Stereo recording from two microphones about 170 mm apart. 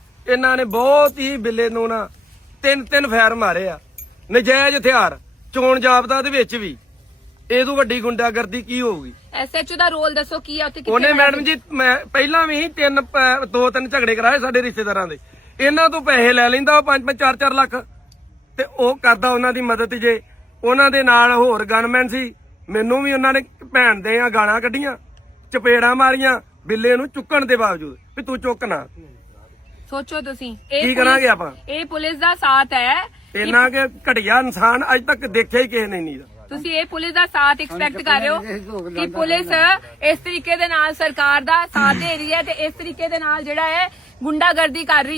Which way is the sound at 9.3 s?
35° left (ahead or behind).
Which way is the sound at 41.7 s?
15° left (ahead or behind).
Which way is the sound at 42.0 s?
Centre (ahead or behind).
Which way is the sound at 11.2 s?
10° right (ahead or behind).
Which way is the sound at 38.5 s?
5° right (ahead or behind).